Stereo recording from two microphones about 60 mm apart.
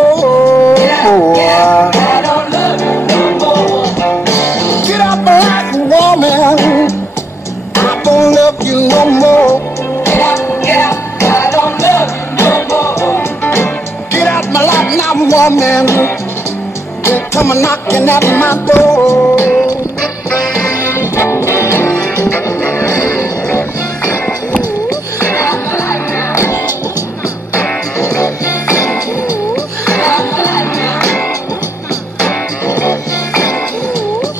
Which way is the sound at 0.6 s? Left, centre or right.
Left.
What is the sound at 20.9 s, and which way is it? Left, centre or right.
Music, left.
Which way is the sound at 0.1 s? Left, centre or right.
Left.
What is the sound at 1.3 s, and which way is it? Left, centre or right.
Music, left.